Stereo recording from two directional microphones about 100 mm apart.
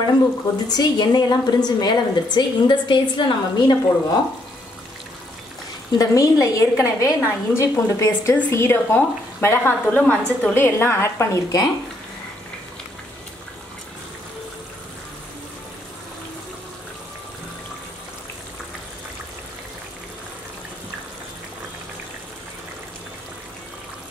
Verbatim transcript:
குழம்பு கொதிச்சு எண்ணெயெல்லாம் பிரிஞ்சு மேலே வந்துருச்சு. இந்த ஸ்டேஜில் நம்ம மீனை போடுவோம். இந்த மீனில் ஏற்கனவே நான் இஞ்சி பூண்டு பேஸ்ட்டு, சீரகம், மிளகாத்தூள், மஞ்சத்தூள் எல்லாம் ஆட் பண்ணியிருக்கேன்.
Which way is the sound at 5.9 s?
35° left (ahead or behind).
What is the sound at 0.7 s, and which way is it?
A woman's voice, 40° left (ahead or behind).